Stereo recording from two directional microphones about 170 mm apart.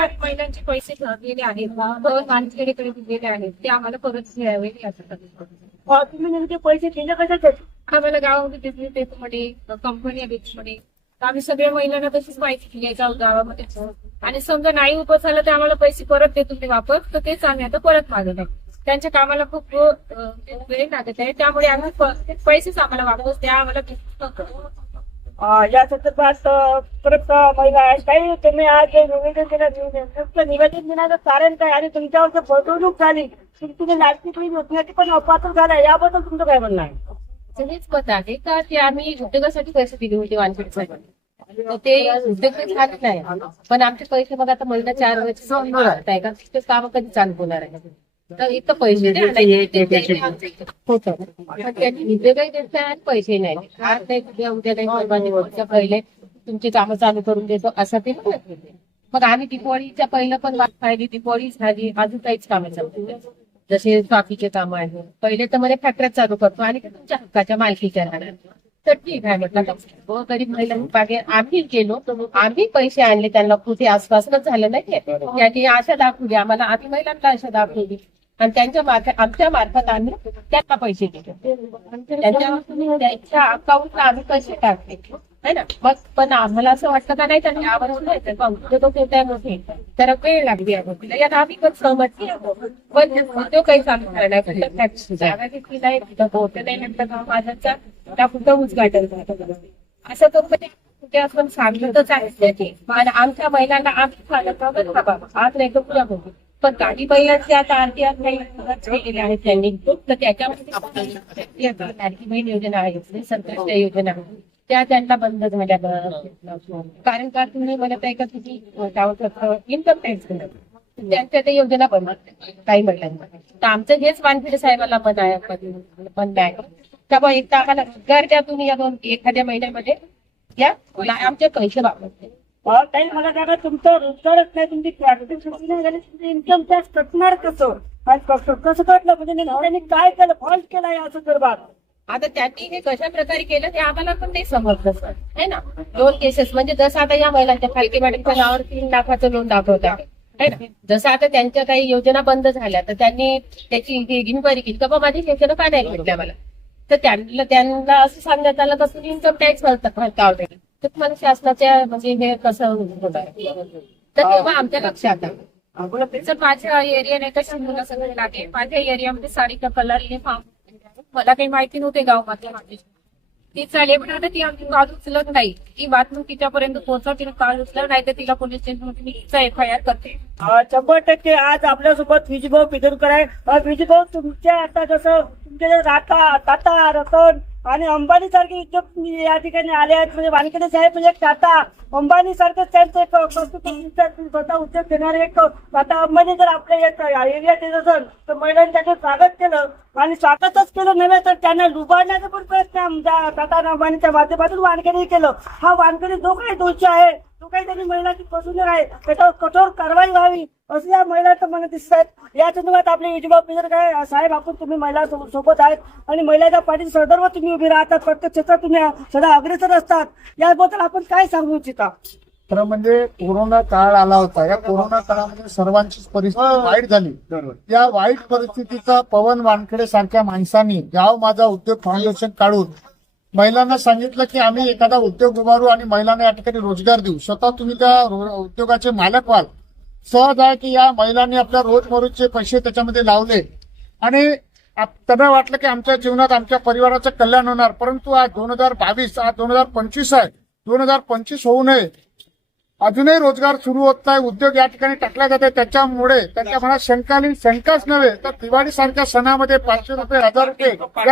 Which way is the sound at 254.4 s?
20° right (ahead or behind).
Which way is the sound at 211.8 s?
Centre (ahead or behind).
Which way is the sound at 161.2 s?
Centre (ahead or behind).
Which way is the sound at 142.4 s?
Centre (ahead or behind).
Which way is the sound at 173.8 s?
10° right (ahead or behind).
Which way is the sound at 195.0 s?
Centre (ahead or behind).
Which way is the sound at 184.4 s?
Centre (ahead or behind).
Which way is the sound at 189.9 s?
5° right (ahead or behind).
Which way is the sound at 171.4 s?
15° right (ahead or behind).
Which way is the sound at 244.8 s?
15° right (ahead or behind).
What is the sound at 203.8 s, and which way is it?
Speech, 5° left (ahead or behind).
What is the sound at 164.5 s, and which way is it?
A woman's voice, 5° right (ahead or behind).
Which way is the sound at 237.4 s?
20° right (ahead or behind).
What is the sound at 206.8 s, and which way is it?
Speech, 10° left (ahead or behind).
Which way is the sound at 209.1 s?
5° left (ahead or behind).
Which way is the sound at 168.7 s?
10° right (ahead or behind).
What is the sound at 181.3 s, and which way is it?
Speech, 20° right (ahead or behind).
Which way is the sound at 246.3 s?
25° right (ahead or behind).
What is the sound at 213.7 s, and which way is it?
Speech, 5° left (ahead or behind).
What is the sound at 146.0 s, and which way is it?
A woman's voice, 5° right (ahead or behind).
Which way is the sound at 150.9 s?
Centre (ahead or behind).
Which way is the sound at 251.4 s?
10° right (ahead or behind).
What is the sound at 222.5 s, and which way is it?
Speech, 20° right (ahead or behind).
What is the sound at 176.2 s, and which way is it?
Speech, 15° right (ahead or behind).